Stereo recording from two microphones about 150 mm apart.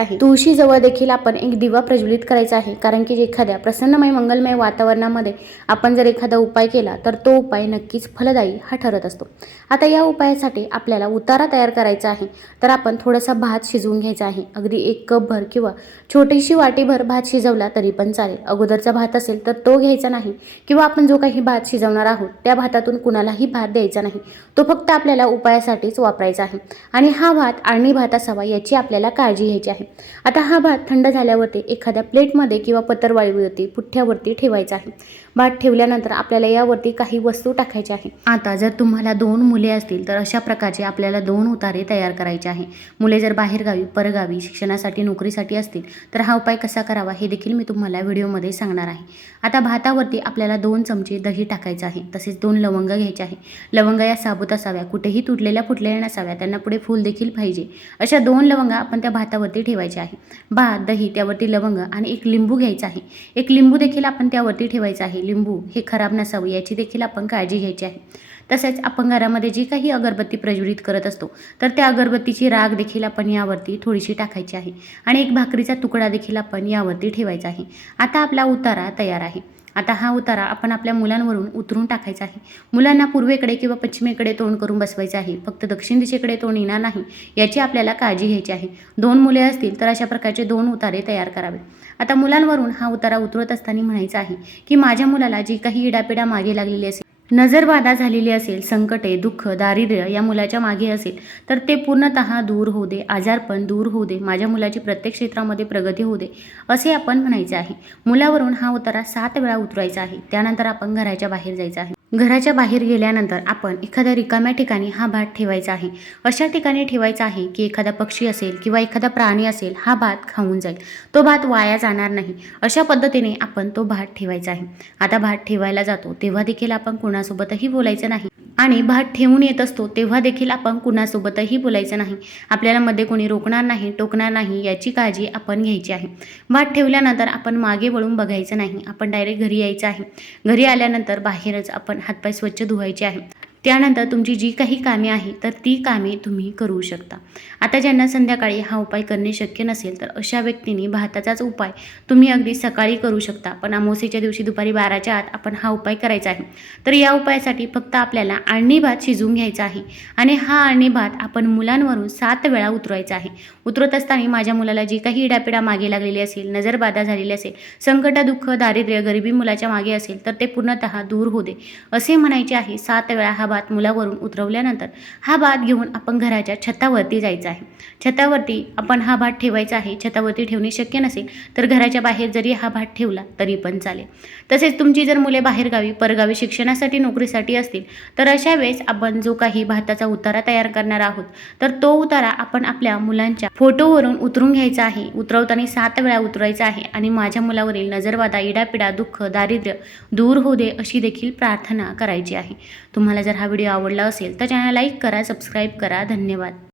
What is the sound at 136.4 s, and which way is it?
A woman's voice, 10° right (ahead or behind).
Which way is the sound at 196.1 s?
15° right (ahead or behind).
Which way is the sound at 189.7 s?
15° right (ahead or behind).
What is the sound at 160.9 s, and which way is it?
Speech, 15° right (ahead or behind).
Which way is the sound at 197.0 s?
5° right (ahead or behind).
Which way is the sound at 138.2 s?
25° right (ahead or behind).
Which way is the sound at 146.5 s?
20° right (ahead or behind).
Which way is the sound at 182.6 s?
10° right (ahead or behind).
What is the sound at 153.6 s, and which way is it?
Speech, 10° right (ahead or behind).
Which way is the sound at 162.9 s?
5° right (ahead or behind).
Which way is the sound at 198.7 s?
10° right (ahead or behind).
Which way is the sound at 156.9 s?
5° right (ahead or behind).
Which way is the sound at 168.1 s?
20° right (ahead or behind).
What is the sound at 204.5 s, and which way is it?
A woman's voice, centre (ahead or behind).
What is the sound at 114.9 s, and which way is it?
A woman's voice, 20° right (ahead or behind).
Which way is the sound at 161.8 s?
20° right (ahead or behind).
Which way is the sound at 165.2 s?
15° right (ahead or behind).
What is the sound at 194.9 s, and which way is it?
A woman's voice, centre (ahead or behind).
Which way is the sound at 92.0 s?
15° right (ahead or behind).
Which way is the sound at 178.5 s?
10° right (ahead or behind).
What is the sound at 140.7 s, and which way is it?
A woman's voice, 20° right (ahead or behind).